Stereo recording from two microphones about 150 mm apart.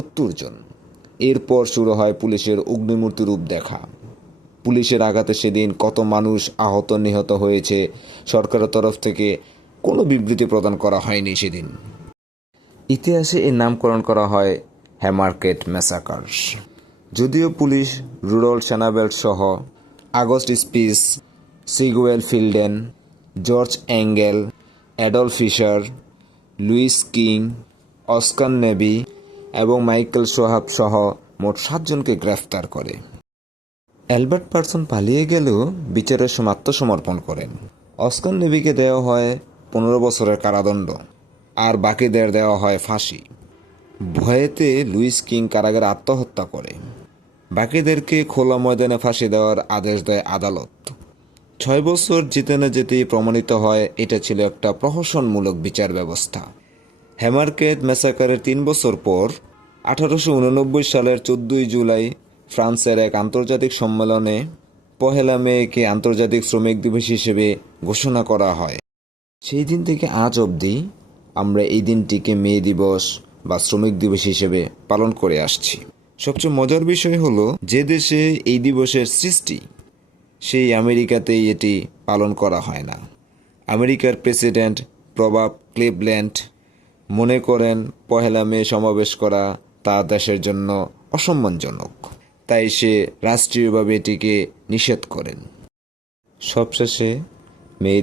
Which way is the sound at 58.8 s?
40° right (ahead or behind).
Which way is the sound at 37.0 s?
35° right (ahead or behind).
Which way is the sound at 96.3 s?
40° right (ahead or behind).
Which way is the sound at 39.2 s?
25° right (ahead or behind).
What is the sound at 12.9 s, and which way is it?
A man's voice, 25° right (ahead or behind).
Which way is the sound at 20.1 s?
30° right (ahead or behind).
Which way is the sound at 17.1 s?
25° right (ahead or behind).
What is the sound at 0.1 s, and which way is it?
Speech, 25° right (ahead or behind).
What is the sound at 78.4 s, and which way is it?
Speech, 45° right (ahead or behind).